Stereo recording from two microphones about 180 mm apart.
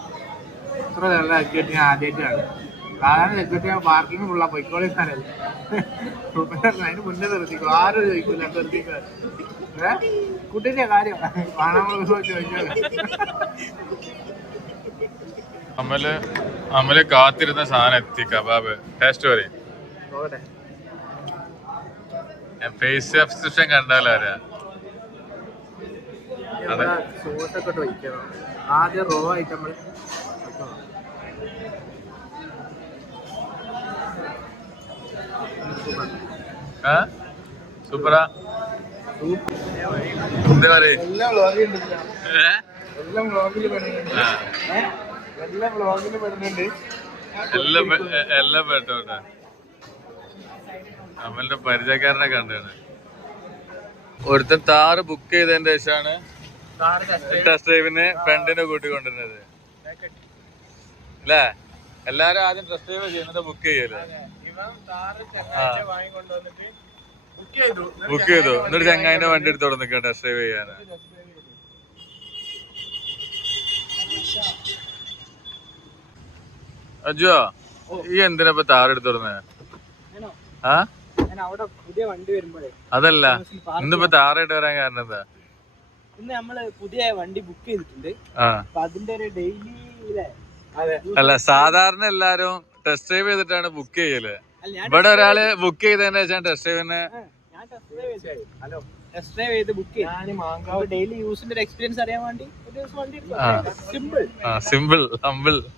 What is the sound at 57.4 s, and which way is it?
Speech, 15° right (ahead or behind).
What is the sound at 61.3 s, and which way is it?
Speech, 15° right (ahead or behind).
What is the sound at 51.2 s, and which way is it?
Speech, 10° right (ahead or behind).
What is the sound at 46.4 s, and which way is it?
A man's voice, centre (ahead or behind).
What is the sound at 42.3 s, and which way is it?
A man's voice, 5° right (ahead or behind).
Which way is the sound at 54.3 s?
10° right (ahead or behind).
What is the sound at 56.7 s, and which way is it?
Speech, 35° right (ahead or behind).